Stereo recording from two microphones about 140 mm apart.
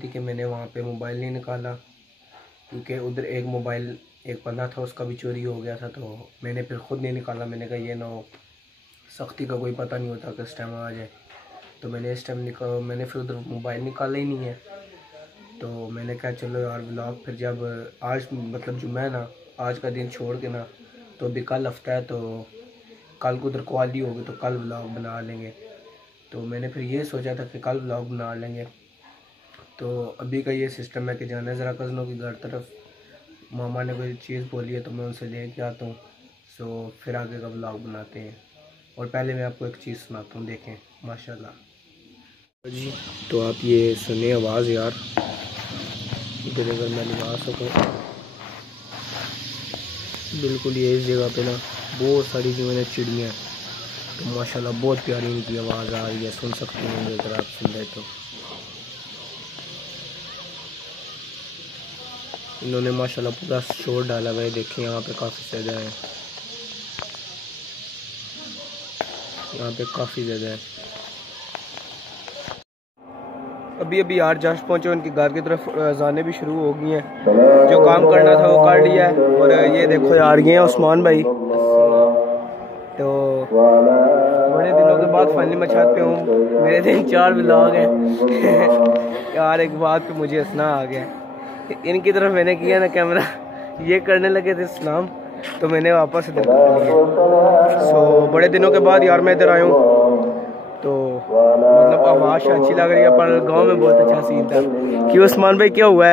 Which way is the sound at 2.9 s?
15° right (ahead or behind).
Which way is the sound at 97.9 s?
15° right (ahead or behind).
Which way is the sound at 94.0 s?
15° right (ahead or behind).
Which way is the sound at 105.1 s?
15° right (ahead or behind).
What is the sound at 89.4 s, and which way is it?
A man's voice, 20° right (ahead or behind).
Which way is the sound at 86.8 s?
Centre (ahead or behind).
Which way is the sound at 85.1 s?
15° right (ahead or behind).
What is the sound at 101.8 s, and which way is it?
Speech, 15° right (ahead or behind).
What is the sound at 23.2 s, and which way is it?
Speech, 15° right (ahead or behind).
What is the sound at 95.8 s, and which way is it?
Speech, 15° right (ahead or behind).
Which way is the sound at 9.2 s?
20° right (ahead or behind).